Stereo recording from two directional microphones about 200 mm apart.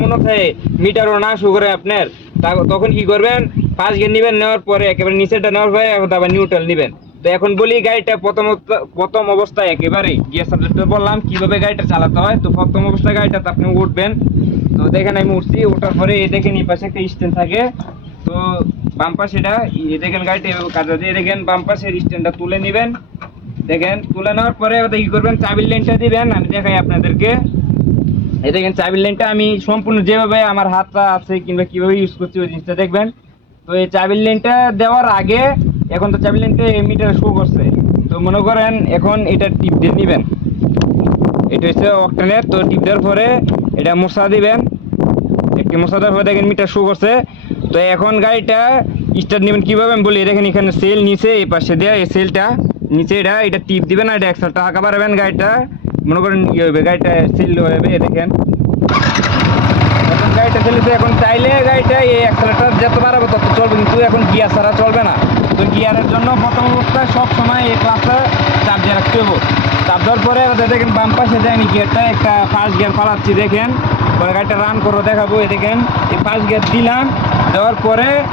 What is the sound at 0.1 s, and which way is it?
Speech, 15° left (ahead or behind).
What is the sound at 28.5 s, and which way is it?
Speech, 20° left (ahead or behind).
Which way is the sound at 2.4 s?
10° left (ahead or behind).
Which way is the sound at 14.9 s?
10° left (ahead or behind).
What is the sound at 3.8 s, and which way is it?
Speech, 15° left (ahead or behind).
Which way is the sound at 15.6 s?
20° left (ahead or behind).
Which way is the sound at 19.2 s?
25° left (ahead or behind).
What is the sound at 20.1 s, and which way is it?
Speech, 20° left (ahead or behind).